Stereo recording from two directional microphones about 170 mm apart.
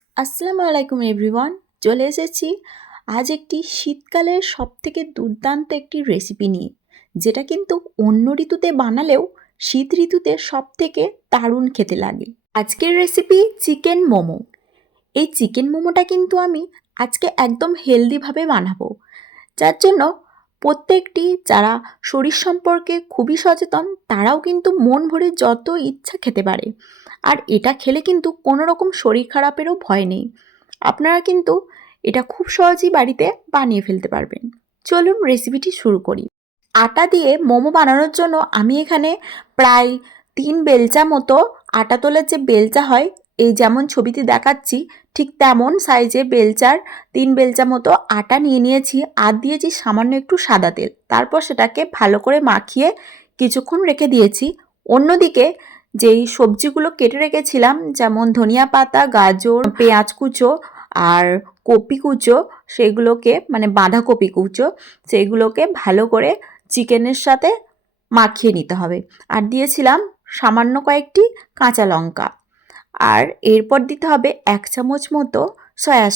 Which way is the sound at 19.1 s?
30° right (ahead or behind).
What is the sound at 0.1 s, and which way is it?
Speech, 35° right (ahead or behind).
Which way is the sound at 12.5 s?
25° right (ahead or behind).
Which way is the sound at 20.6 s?
25° right (ahead or behind).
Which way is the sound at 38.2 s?
25° right (ahead or behind).